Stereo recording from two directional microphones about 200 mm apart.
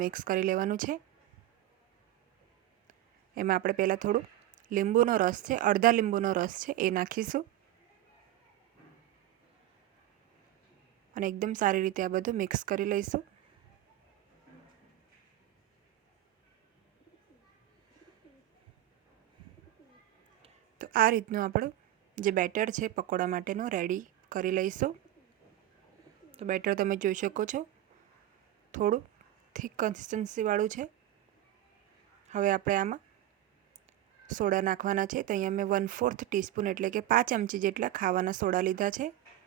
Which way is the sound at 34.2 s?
40° right (ahead or behind).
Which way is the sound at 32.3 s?
40° right (ahead or behind).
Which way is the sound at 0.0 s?
45° right (ahead or behind).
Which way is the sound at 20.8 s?
45° right (ahead or behind).